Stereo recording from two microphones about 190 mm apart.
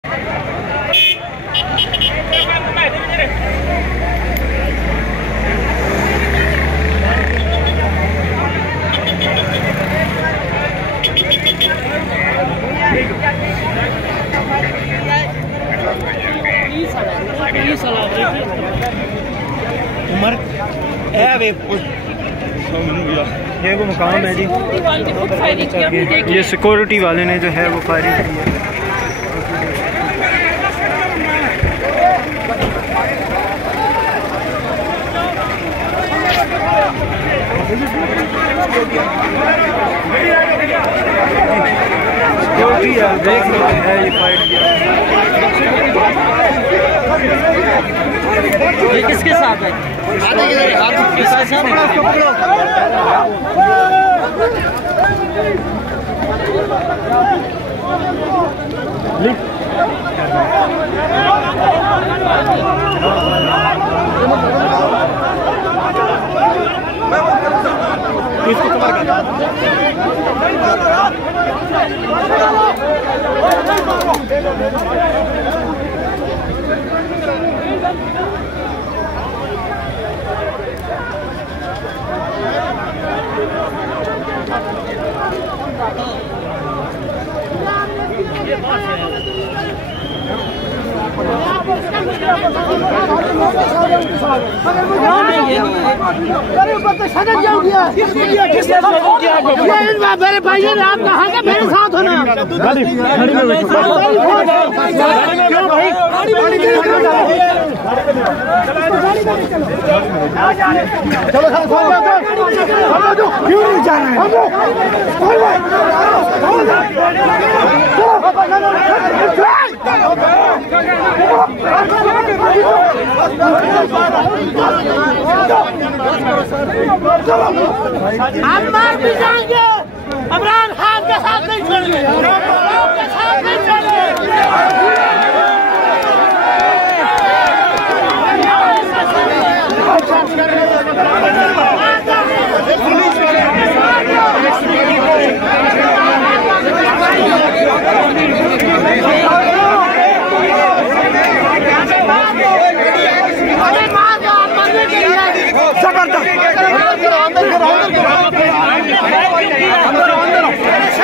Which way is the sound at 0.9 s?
55° right (ahead or behind).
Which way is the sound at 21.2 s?
45° right (ahead or behind).